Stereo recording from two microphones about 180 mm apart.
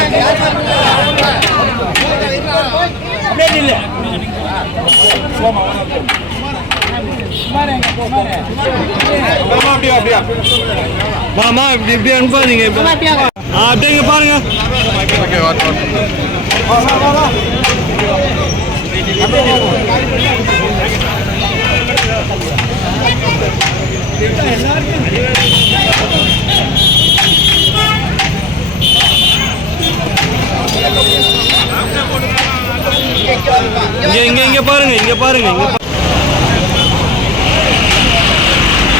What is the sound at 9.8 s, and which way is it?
Vehicle, 40° left (ahead or behind).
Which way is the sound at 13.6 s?
40° right (ahead or behind).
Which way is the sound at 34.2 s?
40° right (ahead or behind).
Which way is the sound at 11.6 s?
50° right (ahead or behind).